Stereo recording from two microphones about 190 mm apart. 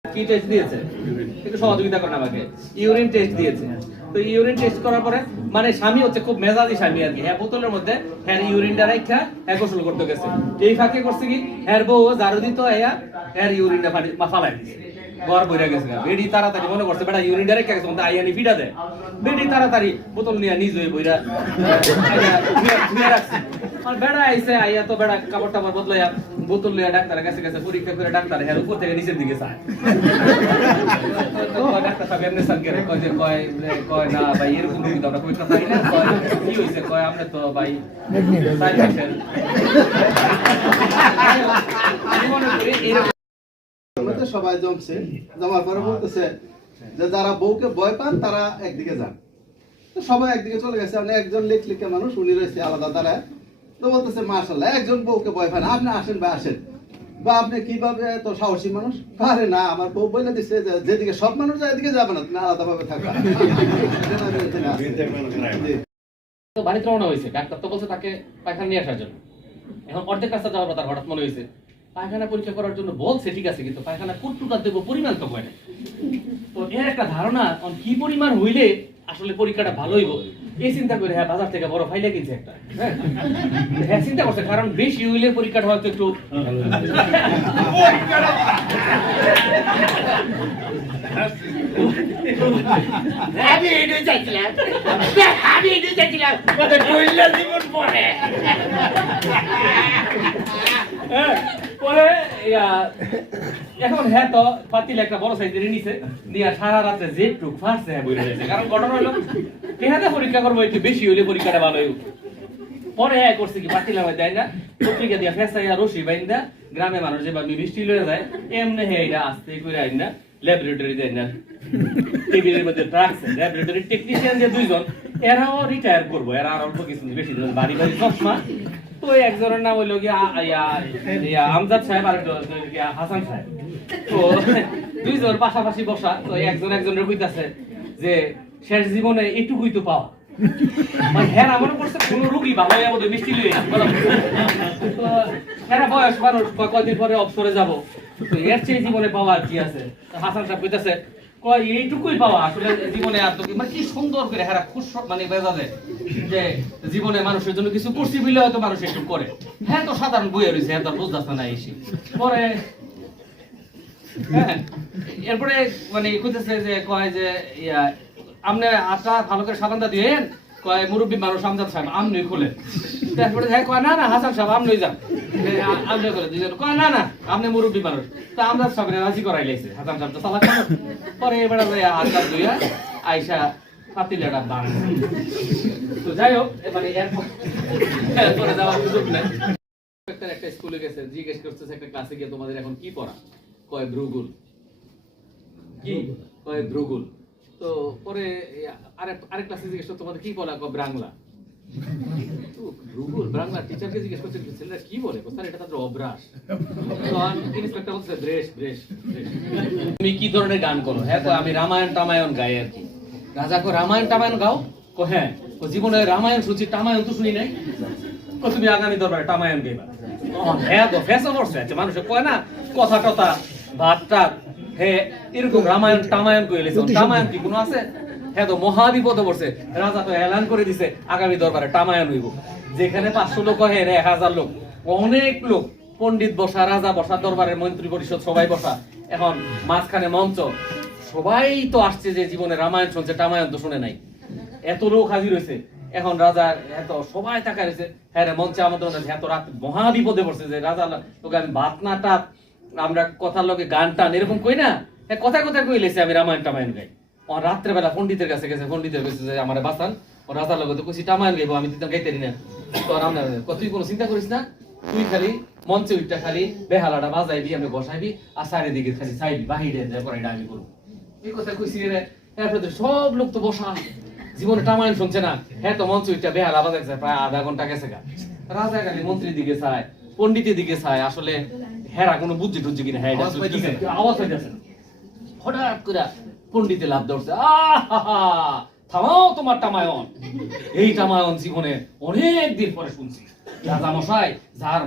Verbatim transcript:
কি টেস্ট দিয়েছে একটু সহযোগিতা করেন আমাকে। ইউরিন টেস্ট দিয়েছে। তো ইউরিন টেস্ট করার পরে মানে স্বামী হচ্ছে খুব মেজাজি স্বামী আর কি, হ্যাঁ বোতলের মধ্যে হ্যাঁ ইউরিনটা রাখা হ্যাঁ গোসল করতে গেছে। এই ফাঁকে করছে কি হ্যাঁ বউ ঝাড়ু দিত হ্যাঁ হ্যাঁ ইউরিনটা ফালাই দিছে, ঘর বইরা গেছে। বেডি তাড়াতাড়ি মনে করছে বেটা ইউরিনটা রেখে গেছে আইয়ানি ফিটা দেয়। বেডি তাড়াতাড়ি বোতল নিয়ে নিজ হয়ে বইরা রাখছে। আর বেড়া আইসে আইয়া তো বেড়া কাপড় টাপড় বদলাইয়া বোতল লিয়া ডাক্তারের কাছে গেছে। পরীক্ষা করে ডাক্তার হ্যাঁ উপর থেকে নিচের দিকে চায়। ডাক্তার সাহেব এমনি স্যার করে কয় যে কয় কয় না ভাই এরকম রোগী তো আমরা পরীক্ষা পাই না। কি হয়েছে কয় আমরা তো ভাই সবাই জমছে। জমার পরে বলতেছে যে যারা বউকে ভয় পান তারা একদিকে যান। সবাই একদিকে চলে গেছে। আপনি একজন লেখ লিখে মানুষ উনি রয়েছে আলাদা দাঁড়ায়। তো বলতেছে মাশাআল্লাহ একজন বউকে ভয় পান, আপনি আসেন বা আসেন বা আপনি কিভাবে তো সাহসী মানুষ। আরে না আমার বউ বলে দিচ্ছে যে যেদিকে সব মানুষ যায় এদিকে যাবে না, তুমি আলাদা ভাবে থাকবা। তো বাড়িতে রওনা হয়েছে। ডাক্তার তো বলছে তাকে পায়খানা নিয়ে আসার জন্য। এখন অর্ধেক রাস্তা যাওয়ার পর তার হঠাৎ মনে হয়েছে পায়খানা পরীক্ষা করার জন্য বলছে ঠিক আছে, কিন্তু পায়খানা কতটুকু দেবো পরিমাণ তো হয় না। তো এর একটা ধারণা কি পরিমাণ হইলে আসলে পরীক্ষাটা ভালো হইব এই চিন্তা করে হ্যাঁ বাজার থেকে বড় ফাইলে কিনছে একটা। হ্যাঁ হ্যাঁ চিন্তা করছে কারণ বেশি হইলে পরীক্ষাটা হয়তো একটু আমি এটাই চাইছিলাম আমি এটাই চাইছিলাম জীবন পরে পরে এখন হ্যাঁ তো পাতিল একটা বড় সাইজের নিচে নিয়ে সারা রাতে যে টুক ফাটছে হ্যাঁ বইরে গেছে। কারণ ঘটনা হলো এখানে পরীক্ষা করবো একটু বেশি হইলে পরীক্ষাটা ভালো হইব। পরে হ্যাঁ করছে কি পাতিল আমার দেয় না পত্রিকা দিয়া ফেসাইয়া রশি বাইন্দা গ্রামে মানুষ যেভাবে মিষ্টি লয়ে যায় এমনি হ্যাঁ এটা আস্তে করে আইন না ল্যাবরেটরি দেয় না টেবিলের মধ্যে রাখছে। ল্যাবরেটরি টেকনিশিয়ান যে দুইজন এরাও রিটায়ার করবো, এরা আর অল্প কিছু বেশি দিন বাড়ি বাড়ি চশমা। তো একজনের নাম হইল গিয়া আমজাদ সাহেব আর হাসান সাহেব। তো দুইজন পাশাপাশি বসা। তো একজন একজনের কইতাছে যে শেষ জীবনে এটুকুই তো পাওয়া মানে হ্যাঁ আমার করছে কোন রোগী ভালো হয়ে যাবো মিষ্টি লইয়া। তো হ্যাঁ বয়স মানুষ কয়দিন পরে অবসরে যাবো, তো এর চেয়ে জীবনে পাওয়া কি আছে। হাসান সাহেব কইতাছে কয় এইটুকুই পাওয়া আসলে জীবনে আর তো মানে কি সুন্দর করে হেরা খুশ মানে বেজা যায় যে জীবনে মানুষের জন্য কিছু করছি বলে হয়তো মানুষ একটু করে। হ্যাঁ তো সাধারণ বইয়ে রয়েছে হ্যাঁ তো বুঝতেছে না এসে পরে হ্যাঁ এরপরে মানে কইতেছে যে কয় যে ইয়া আপনি হাতটা ভালো করে সাবানটা দিয়েন কয় মুরব্বী মানুষ আমজাদ সাহেব আমনি খুলেন। তারপরে হ্যাঁ কয় না না হাসান সাহেব আপনি যান আপনি করে দুইজন কয় না না আপনি মুরব্বী মানুষ। তা আমজাদ সাহেব রাজি করাই লাইছে হাসান সাহেব তো চালাক মানুষ। পরে এবারে হাতটা ধুইয়া আইসা পাতিলেটা বান। তো যাই হোক মানে এরপরে যাওয়ার সুযোগ নেই। একটা স্কুলে গেছে জিজ্ঞেস করতেছে একটা ক্লাসে গিয়ে তোমাদের এখন কি পড়া কয় ভ্রুগুল কি কয় ভ্রুগুল। তো পরে আরেক আরেক ক্লাসে জিজ্ঞেস করছে তোমাদের কি বলা কয় বাংলা। তো ভ্রুগুল বাংলা টিচারকে জিজ্ঞেস করছে ছেলেরা কি বলে স্যার এটা তাদের অভ্যাস। তো ইন্সপেক্টর বলছে ব্রেশ ব্রেশ। তুমি কি ধরনের গান করো? হ্যাঁ আমি রামায়ণ টামায়ণ গাই আর কি। রাজা কো রামায়ণ টামায়ণ গাও? কো হ্যাঁ। ও জীবনে রামায়ণ শুনছি টামায়ণ তো শুনি নাই। ও তুমি আগামী দরবারে টামায়ণ গাইবা? হ্যাঁ তো ফেসা পড়ছে মানুষ কয় না কথা টথা ভাত টাত হ্যাঁ এরকম রামায়ণ টামায়ণ কইলে টামায়ণ কি কোনো আছে? হ্যাঁ তো মহাবিপদে পড়ছে। রাজা তো এলান করে দিছে আগামী দরবারে টামায়ণ হইব। যেখানে পাঁচশো লোক হয় এক হাজার লোক অনেক লোক পণ্ডিত বসা রাজা বসা দরবারের মন্ত্রী পরিষদ সবাই বসা। এখন মাঝখানে মঞ্চ সবাই তো আসছে যে জীবনে রামায়ণ শুনছে টামায়ণ তো শুনে নাই। এত লোক হাজির হয়েছে। এখন রাজা এত সবাই তাকায় রয়েছে হ্যাঁ রে মঞ্চে আমাদের এত রাত মহাবিপদে পড়ছে যে রাজা তোকে আমি ভাত না টাত আমরা কথার লোকে গান টান এরকম কই না হ্যাঁ কথায় কথায় কই লেছে আমি রামায়ণ টামায়ণ গাই। ও রাত্রেবেলা পণ্ডিতের কাছে গেছে পণ্ডিতের কাছে যে আমার বাঁচান ও রাজার লোক তো কইছি টামায়ণ গাইবো আমি তো গাইতে না। তো আমরা তুই কোনো চিন্তা করিস না তুই খালি মঞ্চে উঠটা খালি বেহালাটা বাজাইবি আমি বসাইবি আর চারিদিকে খালি চাইবি বাহিরে পরে আমি করবো এই কথা কইছি রে। এরপরে সব লোক তো বসা জীবনে টামায়ণ শুনছে না। হ্যাঁ তো মঞ্চ উঠটা বেহালা বাজাইছে প্রায় আধা ঘন্টা গেছে গা। রাজা খালি মন্ত্রীর দিকে চায় পণ্ডিতের দিকে চায় আসলে হেরা কোনো বুদ্ধি টুদ্ধি কিনা হ্যাঁ আওয়াজ হইতেছে। হঠাৎ করে পণ্ডিতে লাভ ধরছে আহা থামাও তোমার টামায়ণ। এই টামায়ণ জীবনে অনেক দিন পরে শুনছি রাজা মশাই যার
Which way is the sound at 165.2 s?
Centre (ahead or behind).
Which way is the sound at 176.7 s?
Centre (ahead or behind).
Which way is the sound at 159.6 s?
Centre (ahead or behind).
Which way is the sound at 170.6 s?
Centre (ahead or behind).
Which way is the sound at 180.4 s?
80° left.